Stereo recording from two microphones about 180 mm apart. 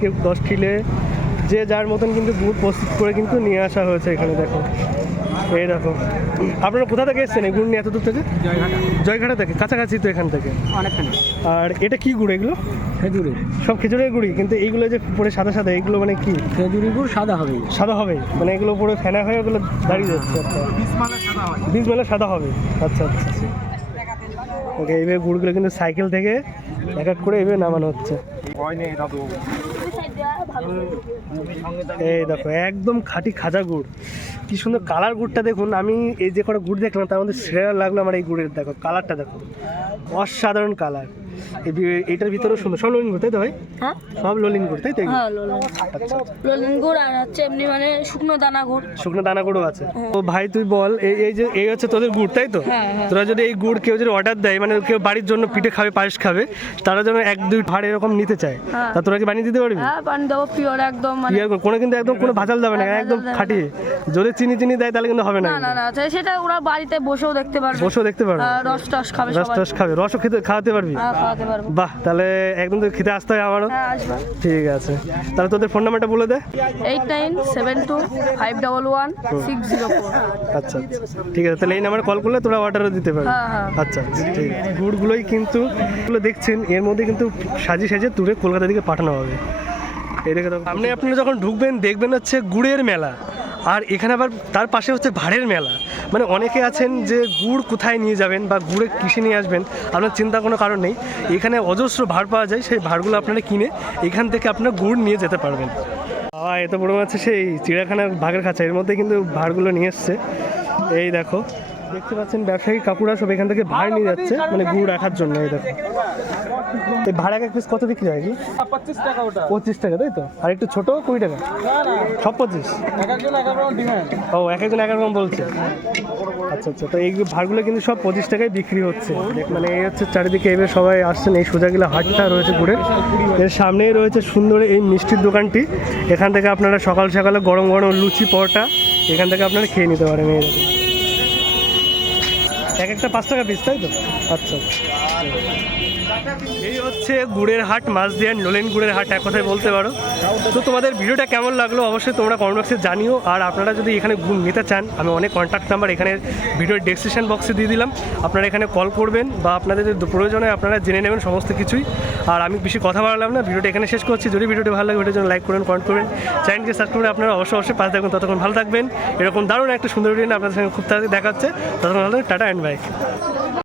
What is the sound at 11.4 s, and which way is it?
Speech, 30° left (ahead or behind).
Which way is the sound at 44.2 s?
10° right (ahead or behind).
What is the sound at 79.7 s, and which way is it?
Speech, 70° right (ahead or behind).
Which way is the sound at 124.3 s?
10° left (ahead or behind).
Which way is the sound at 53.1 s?
Centre (ahead or behind).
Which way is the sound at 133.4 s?
35° left (ahead or behind).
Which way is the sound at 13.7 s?
10° left (ahead or behind).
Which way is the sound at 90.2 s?
5° right (ahead or behind).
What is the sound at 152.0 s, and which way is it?
Speech, 5° left (ahead or behind).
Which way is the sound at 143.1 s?
5° left (ahead or behind).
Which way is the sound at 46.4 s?
65° left (ahead or behind).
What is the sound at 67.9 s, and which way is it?
Speech, 5° right (ahead or behind).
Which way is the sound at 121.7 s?
40° right (ahead or behind).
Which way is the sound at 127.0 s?
10° left (ahead or behind).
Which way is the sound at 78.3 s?
10° left (ahead or behind).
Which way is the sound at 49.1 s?
Centre (ahead or behind).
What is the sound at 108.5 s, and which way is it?
Speech, 5° left (ahead or behind).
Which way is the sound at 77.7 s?
70° right (ahead or behind).